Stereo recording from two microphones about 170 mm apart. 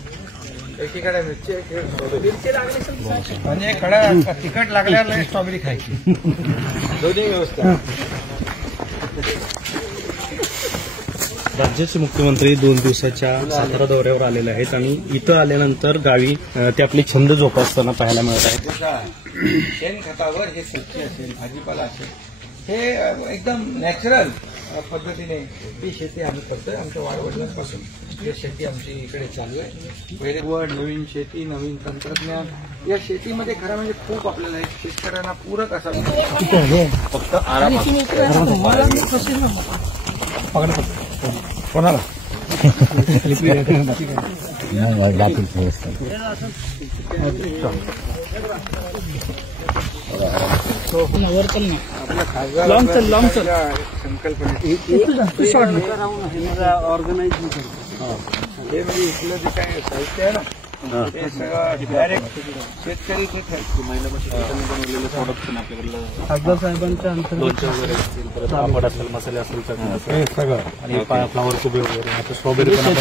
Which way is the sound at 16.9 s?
25° right (ahead or behind).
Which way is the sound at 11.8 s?
50° right (ahead or behind).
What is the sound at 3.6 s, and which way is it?
Speech, 5° left (ahead or behind).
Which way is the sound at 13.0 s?
70° right (ahead or behind).